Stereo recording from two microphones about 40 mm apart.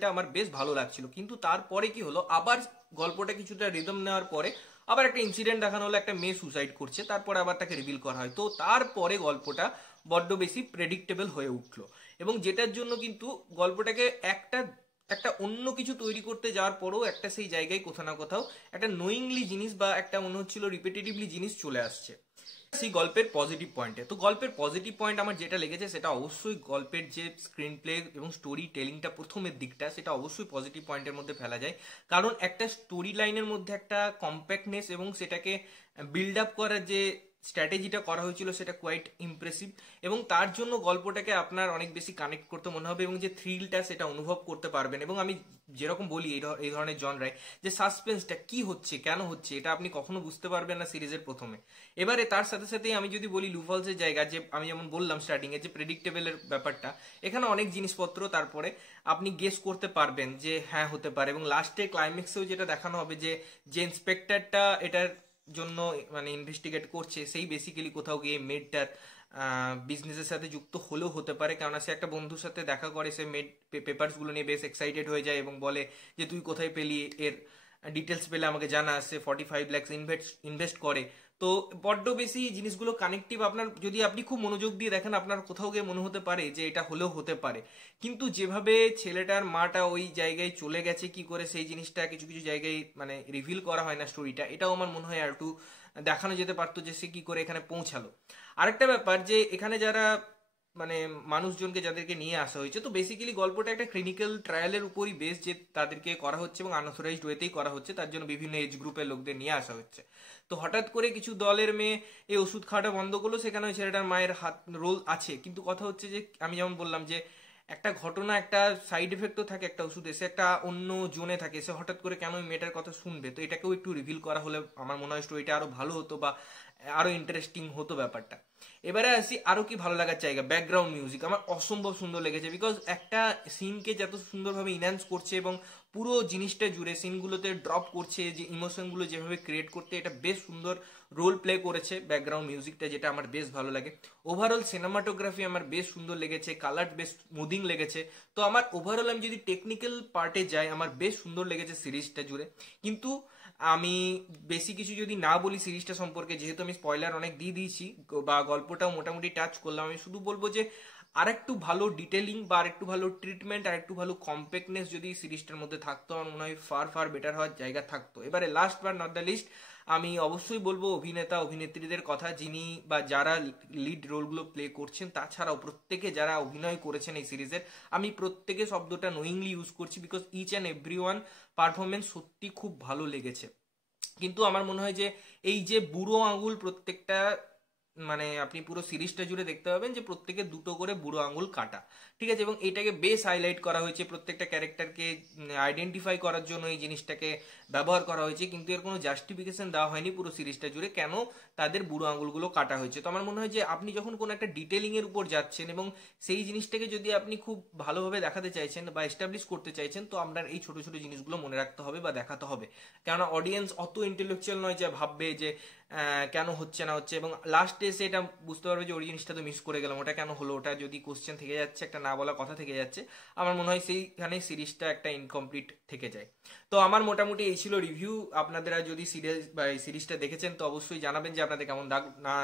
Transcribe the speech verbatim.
আমার বেশ ভালো লাগছিল। কিন্তু তারপরে কি হলো, আবার গল্পটা কিছুটা রিদম নেওয়ার পরে আবার একটা ইনসিডেন্ট দেখানো হলো, একটা মেয়ে সুসাইড করছে, তারপরে আবার তাকে রিভিল করা হয়। তো তারপরে গল্পটা বড্ড বেশি প্রেডিক্টেবল হয়ে উঠলো, এবং যেটার জন্য কিন্তু গল্পটাকে একটা একটা অন্য কিছু তৈরি করতে যাওয়ার পরেও একটা সেই জায়গায় কোথাও না কোথাও একটা নোয়িংলি জিনিস বা একটা মনে হচ্ছিল রিপিটেটিভলি জিনিস চলে আসছে। সেই গল্পের পজিটিভ পয়েন্টে, তো গল্পের পজিটিভ পয়েন্ট আমার যেটা লেগেছে সেটা অবশ্যই গল্পের যে স্ক্রিন প্লে এবং স্টোরি টেলিংটা প্রথমের দিকটা, সেটা অবশ্যই পজিটিভ পয়েন্টের মধ্যে ফেলা যায়। কারণ একটা স্টোরি লাইনের মধ্যে একটা কম্প্যাক্টনেস এবং সেটাকে বিল্ড আপ করার যে স্ট্র্যাটেজিটা করা হয়েছিল সেটা কোয়াইট ইমপ্রেসিভ, এবং তার জন্য গল্পটাকে আপনার অনেক বেশি কানেক্ট করতে মনে হবে এবং যে থ্রিলটা সেটা অনুভব করতে পারবেন। এবং আমি যেরকম বলি এই ধরনের জনরায় যে সাসপেন্সটা কি হচ্ছে, কেন হচ্ছে, এটা আপনি কখনো বুঝতে পারবেন না সিরিজের প্রথমে। এবারে তার সাথে সাথে আমি যদি বলি লুফলসের জায়গা, যে আমি যেমন বললাম স্টার্টিং এ যে প্রেডিক্টেবলের ব্যাপারটা, এখানে অনেক জিনিসপত্র তারপরে আপনি গেস করতে পারবেন যে হ্যাঁ হতে পারে, এবং লাস্টে ক্লাইম্যাক্সেও যেটা দেখানো হবে যে যে ইন্সপেক্টরটা এটার জন্য মানে ইনভেস্টিগেট করছে সেই বেসিক্যালি কোথাও গিয়ে মেডটার বিজনেসের সাথে যুক্ত হলেও হতে পারে। কেননা সে একটা বন্ধুর সাথে দেখা করে, সে মেড পেপারস গুলো নিয়ে বেশ এক্সাইটেড হয়ে যায় এবং বলে যে তুই কোথায় পেলি, এর ডিটেলস পেলে আমাকে জানা। সে forty five lakhs invest invest করে। তো বড্ড বেশি জিনিসগুলো কানেক্টিভ, আপনার যদি আপনি খুব মনোযোগ দিয়ে দেখেন আপনার কোথাও গিয়ে মনে হতে পারে যে এটা হলেও হতে পারে। কিন্তু যেভাবে ছেলেটার মাটা ওই জায়গায় চলে গেছে কি করে, সেই জিনিসটা কিছু কিছু জায়গায় মানে রিভিল করা হয় না স্টোরিটা, এটাও আমার মনে হয় আর একটু দেখানো যেতে পারতো যে সে কি করে এখানে পৌঁছালো। আরেকটা ব্যাপার যে এখানে যারা মানে মানুষজনকে যাদেরকে নিয়ে আসা হয়েছে, তো বেসিক্যালি গল্পটা একটা ক্লিনিক্যাল ট্রায়ালের উপরই বেস, যে তাদেরকে করা হচ্ছে এবং আনঅথরাইজড ওয়েতেই করা হচ্ছে, তার জন্য বিভিন্ন এজ গ্রুপের লোকদের নিয়ে আসা হচ্ছে। তো হঠাৎ করে কিছু দলের মেয়ে এই ওষুধ খাওয়াটা বন্ধ করলো, সেখানে ওই ছেলেটার মায়ের হাত রোল আছে। কিন্তু কথা হচ্ছে যে আমি যেমন বললাম যে একটা ঘটনা, একটা সাইড এফেক্টও থাকে একটা ওষুধ, এসে একটা অন্য জোনে থাকে, সে হঠাৎ করে কেন ওই মেয়েটার কথা শুনবে। তো এটাকেও একটু রিভিল করা হলে আমার মনে হয় স্টোরিটা আরো ভালো হতো বা আরো ইন্টারেস্টিং হতো ব্যাপারটা। এবারে আসি আরো কি ভালো লাগার জায়গা, ব্যাকগ্রাউন্ড মিউজিক আমার অসম্ভব সুন্দর লেগেছে। বিকজ একটা সিনকে যত সুন্দরভাবে ইনহ্যান্স করছে এবং পুরো জিনিসটা জুড়ে সিনগুলোতে ড্রপ করছে, যে ইমোশনগুলো যেভাবে ক্রিয়েট করতে, এটা বেশ সুন্দর রোল প্লে করেছে ব্যাকগ্রাউন্ড মিউজিকটা, যেটা আমার বেশ ভালো লাগে। ওভারঅল সিনেমাটোগ্রাফি আমার বেশ সুন্দর লেগেছে, কালার বেশ স্মুদিং লেগেছে। তো আমার ওভারঅল আমি যদি টেকনিক্যাল পার্টে যাই, আমার বেশ সুন্দর লেগেছে সিরিজটা জুড়ে। কিন্তু আমি বেশি কিছু যদি না বলি সিরিজটা সম্পর্কে, যেহেতু আমি স্পয়লার অনেক দিয়ে দিয়েছি বা গল্পটাও মোটামুটি টাচ করলাম, আমি শুধু বলবো যে আরেকটু ভালো ডিটেলিং বা আরেকটু ভালো ট্রিটমেন্ট, আরেকটু ভালো কম্প্যাক্টনেস যদি সিরিজটার মধ্যে থাকতো, আমার মনে হয় ফার ফার বেটার হওয়ার জায়গা থাকতো। এবারে last but not the list, আমি অবশ্যই বলবো অভিনেতা অভিনেত্রীদের কথা, যিনি বা যারা লিড রোলগুলো প্লে করছেন, তাছাড়াও প্রত্যেকে যারা অভিনয় করেছেন এই সিরিজের, আমি প্রত্যেকে শব্দটা নোয়িংলি ইউজ করছি, because each and every one performance সত্যি খুব ভালো লেগেছে। কিন্তু আমার মনে হয় যে এই যে বুড়ো আঙুল প্রত্যেকটা মানে আপনি পুরো সিরিজটা জুড়ে দেখতে পাবেন যে প্রত্যেকে দুটো করে বুড়ো আঙুল কাটা, ঠিক আছে, এবং এটাকে বেশ হাইলাইট করা হয়েছে, প্রত্যেকটা ক্যারেক্টারকে আইডেন্টিফাই করার জন্য এই জিনিসটাকে ব্যবহার করা হয়েছে। কিন্তু এর কোনো জাস্টিফিকেশন দেওয়া হয়নি পুরো সিরিজটা জুড়ে কেন তাদের বুড়ো আঙুলগুলো কাটা হয়েছে। তো আমার মনে হয় যে আপনি যখন কোনো একটা ডিটেলিং এর উপর যাচ্ছেন এবং সেই জিনিসটাকে যদি আপনি খুব ভালোভাবে দেখাতে চাইছেন বা এস্টাবলিশ করতে চাইছেন, তো আপনার এই ছোট ছোট জিনিসগুলো মনে রাখতে হবে বা দেখাতে হবে। কেননা অডিয়েন্স অত ইন্টেলেকচুয়াল নয় যে ভাববে যে কেন হচ্ছে না হচ্ছে, এবং লাস্টে এসে এটা বুঝতে পারবে যে ওই জিনিসটা তো মিস করে গেলাম, ওটা কেন হলো, ওটা যদি কোশ্চেন থেকে যাচ্ছে, একটা না বলা কথা থেকে যাচ্ছে, আমার মনে হয় সেইখানে সিরিজটা একটা ইনকমপ্লিট থেকে যায়। তো আমার মোটামুটি এই ছিল রিভিউ। আপনারা যদি সিরিজ বা এই সিরিজটা দেখেছেন তো অবশ্যই জানাবেন যে আপনাদের কেমন না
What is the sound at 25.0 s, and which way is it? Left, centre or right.
Speech, left.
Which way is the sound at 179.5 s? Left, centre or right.
Left.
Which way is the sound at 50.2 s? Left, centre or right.
Left.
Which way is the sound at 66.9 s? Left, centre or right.
Left.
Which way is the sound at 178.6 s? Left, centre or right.
Left.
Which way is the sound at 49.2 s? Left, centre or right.
Left.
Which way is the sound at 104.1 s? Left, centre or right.
Left.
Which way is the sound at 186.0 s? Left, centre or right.
Left.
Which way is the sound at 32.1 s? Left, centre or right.
Left.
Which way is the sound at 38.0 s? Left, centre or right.
Left.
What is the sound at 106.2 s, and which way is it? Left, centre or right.
Speech, left.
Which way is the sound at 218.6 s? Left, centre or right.
Left.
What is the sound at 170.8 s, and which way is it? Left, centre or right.
Speech, left.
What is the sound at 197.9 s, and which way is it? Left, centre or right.
A man's voice, left.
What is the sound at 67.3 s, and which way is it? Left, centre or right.
Speech, centre.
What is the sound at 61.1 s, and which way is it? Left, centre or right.
Speech, centre.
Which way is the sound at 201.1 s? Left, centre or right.
Left.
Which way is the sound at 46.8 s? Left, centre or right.
Left.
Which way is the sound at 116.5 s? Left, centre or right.
Centre.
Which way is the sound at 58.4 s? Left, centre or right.
Left.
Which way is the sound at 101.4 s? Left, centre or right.
Left.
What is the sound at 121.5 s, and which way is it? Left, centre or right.
Speech, left.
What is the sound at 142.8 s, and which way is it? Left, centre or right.
Speech, centre.